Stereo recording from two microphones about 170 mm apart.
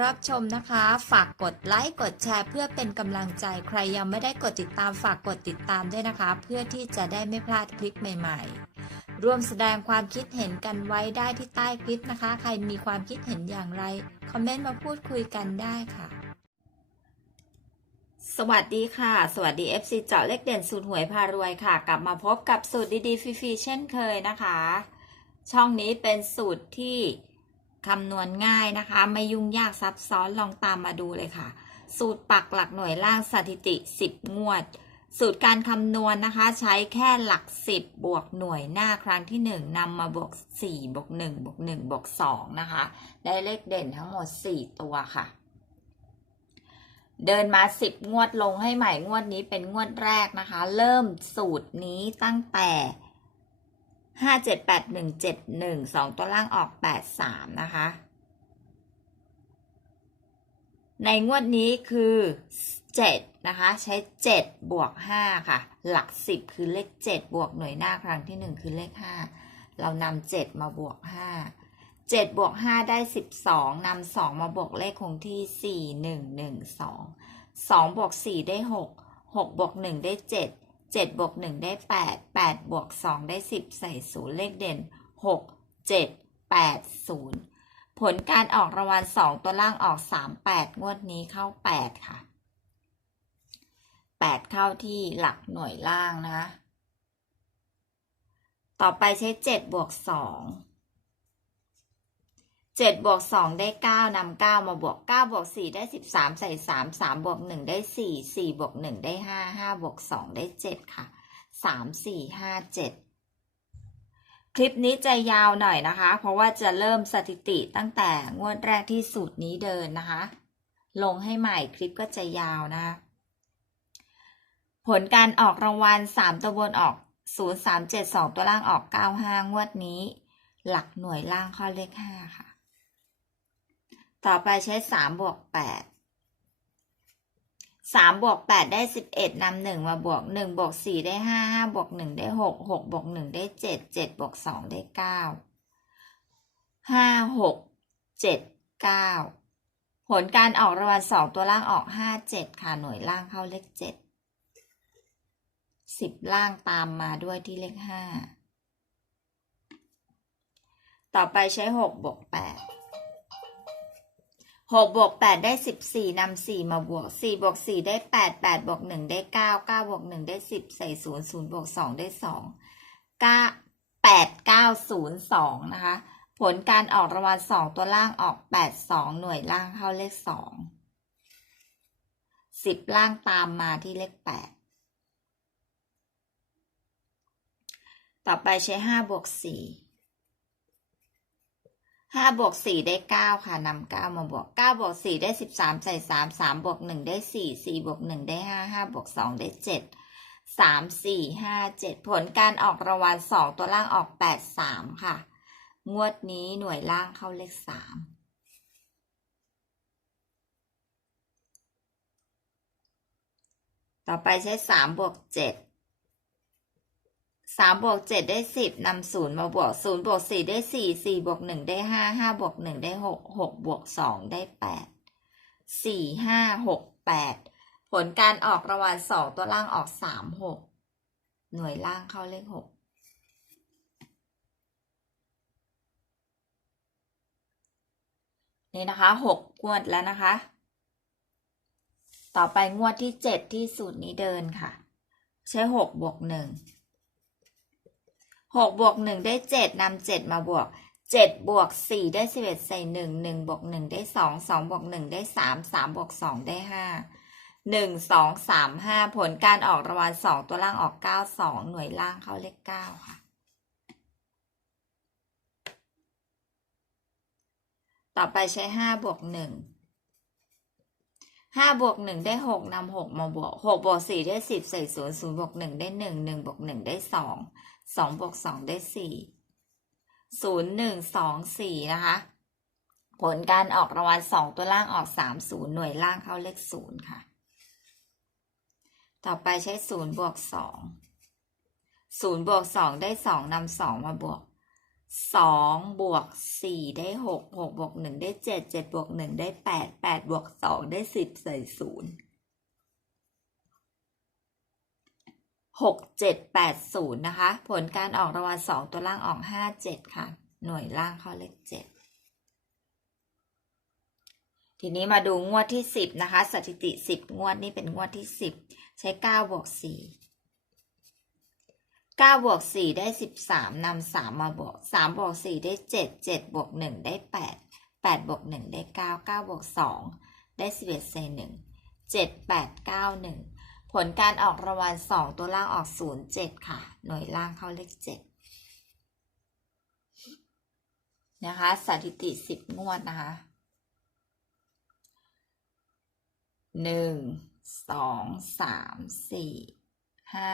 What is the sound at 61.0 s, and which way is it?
Speech, 40° left (ahead or behind).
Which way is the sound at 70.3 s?
45° left (ahead or behind).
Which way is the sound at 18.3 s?
35° left (ahead or behind).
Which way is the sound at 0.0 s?
25° right (ahead or behind).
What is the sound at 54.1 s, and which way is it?
Speech, 40° left (ahead or behind).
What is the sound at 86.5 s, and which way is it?
A woman's voice, 35° left (ahead or behind).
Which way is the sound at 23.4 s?
40° left (ahead or behind).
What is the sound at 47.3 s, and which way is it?
Speech, 30° left (ahead or behind).